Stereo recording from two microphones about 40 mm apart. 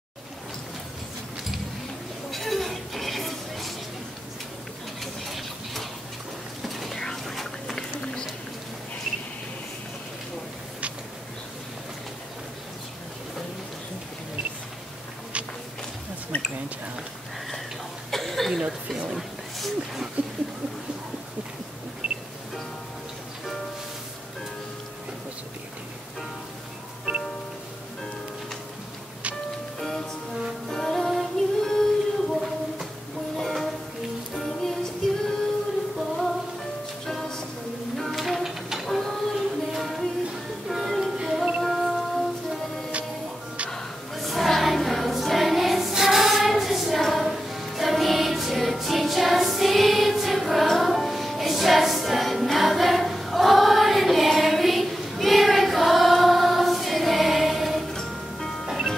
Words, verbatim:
My grandchild. You know the feeling. This will be your dinner. It's not unusual when everything is beautiful. It's just another ordinary little day. The sun knows when it's snow. Don't need to teach a seed to grow. It's just another ordinary miracle.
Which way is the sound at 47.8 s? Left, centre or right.
Centre.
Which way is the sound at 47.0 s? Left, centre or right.
Centre.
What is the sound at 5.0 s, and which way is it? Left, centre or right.
Tick-tock, centre.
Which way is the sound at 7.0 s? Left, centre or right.
Centre.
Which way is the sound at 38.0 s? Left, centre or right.
Centre.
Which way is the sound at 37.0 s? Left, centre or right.
Centre.